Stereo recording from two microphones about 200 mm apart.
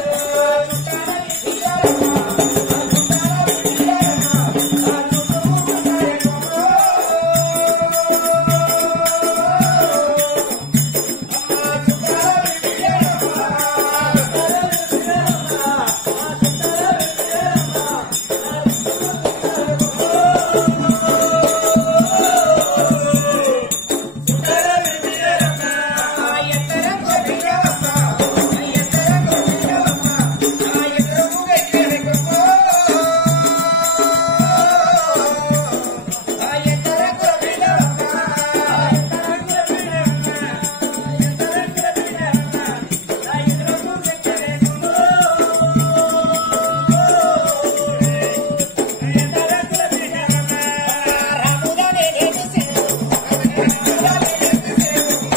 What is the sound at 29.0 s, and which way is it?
Jingle bell, 60° left (ahead or behind).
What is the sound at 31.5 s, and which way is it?
Music, 55° left (ahead or behind).